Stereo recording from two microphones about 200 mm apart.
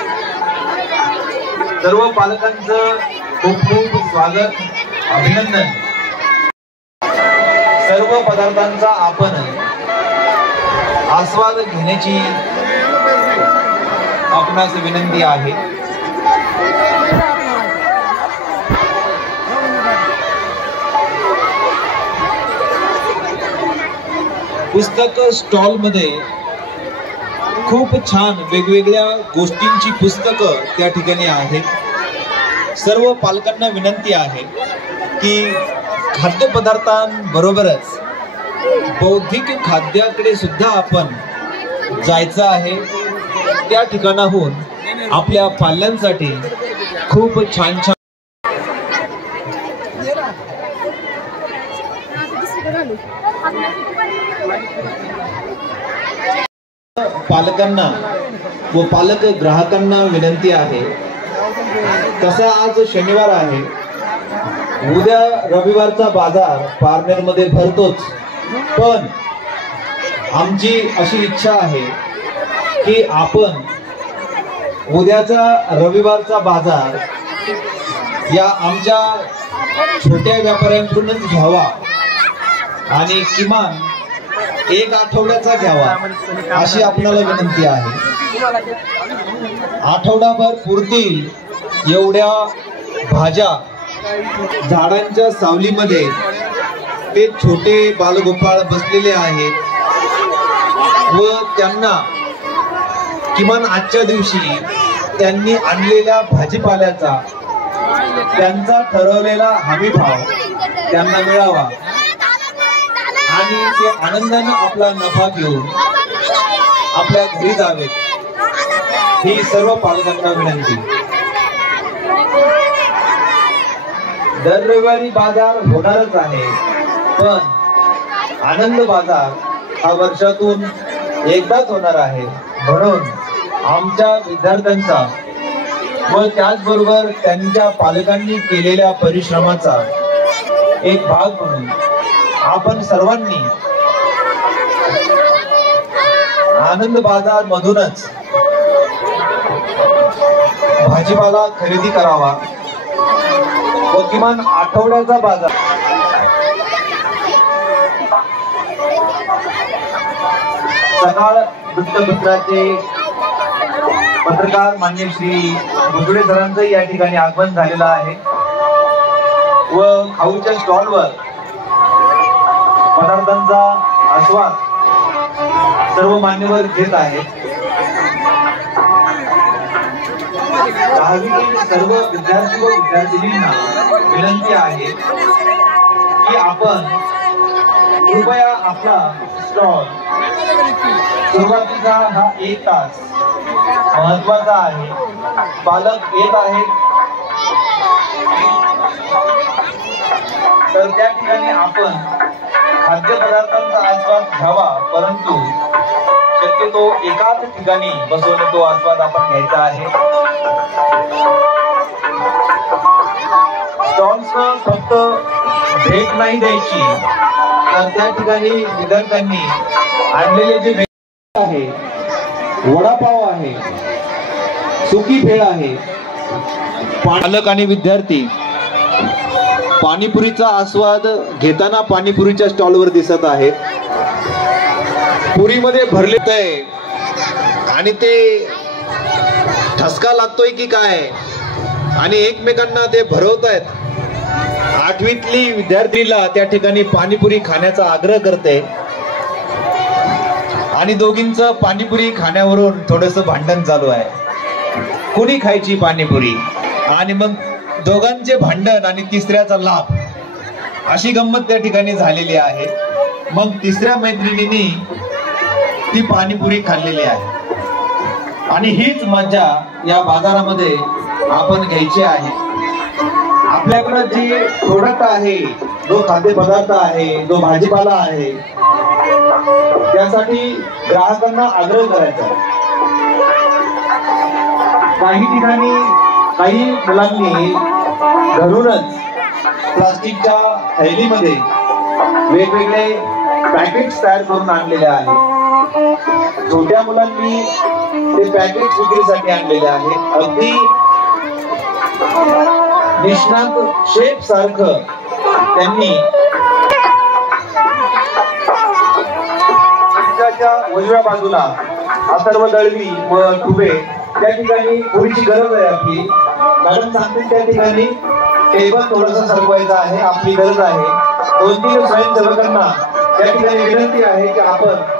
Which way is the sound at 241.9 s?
55° right (ahead or behind).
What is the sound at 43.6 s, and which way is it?
A man's voice, 5° left (ahead or behind).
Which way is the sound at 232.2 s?
20° left (ahead or behind).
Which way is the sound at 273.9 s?
40° right (ahead or behind).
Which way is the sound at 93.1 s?
Centre (ahead or behind).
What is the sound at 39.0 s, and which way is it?
A man's voice, 50° left (ahead or behind).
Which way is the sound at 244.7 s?
50° right (ahead or behind).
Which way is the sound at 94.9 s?
55° right (ahead or behind).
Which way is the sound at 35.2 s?
15° right (ahead or behind).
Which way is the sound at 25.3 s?
25° right (ahead or behind).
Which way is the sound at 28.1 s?
60° right (ahead or behind).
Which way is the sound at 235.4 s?
20° left (ahead or behind).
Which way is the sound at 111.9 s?
35° left (ahead or behind).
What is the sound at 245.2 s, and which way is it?
Speech, 35° right (ahead or behind).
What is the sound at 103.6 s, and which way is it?
A man's voice, 60° right (ahead or behind).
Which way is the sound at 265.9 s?
45° right (ahead or behind).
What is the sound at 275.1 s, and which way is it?
A man's voice, 50° right (ahead or behind).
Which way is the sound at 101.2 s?
55° right (ahead or behind).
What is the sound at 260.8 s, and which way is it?
A man's voice, 55° right (ahead or behind).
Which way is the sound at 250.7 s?
35° left (ahead or behind).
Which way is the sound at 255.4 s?
15° left (ahead or behind).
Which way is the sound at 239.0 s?
50° right (ahead or behind).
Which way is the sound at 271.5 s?
25° right (ahead or behind).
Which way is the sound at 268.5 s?
40° right (ahead or behind).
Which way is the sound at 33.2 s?
45° right (ahead or behind).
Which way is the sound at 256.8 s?
55° right (ahead or behind).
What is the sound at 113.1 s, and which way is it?
Speech, centre (ahead or behind).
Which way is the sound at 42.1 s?
30° left (ahead or behind).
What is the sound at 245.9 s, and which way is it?
A man's voice, 60° left (ahead or behind).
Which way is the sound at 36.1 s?
Centre (ahead or behind).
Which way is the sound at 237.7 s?
40° right (ahead or behind).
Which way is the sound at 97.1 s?
55° right (ahead or behind).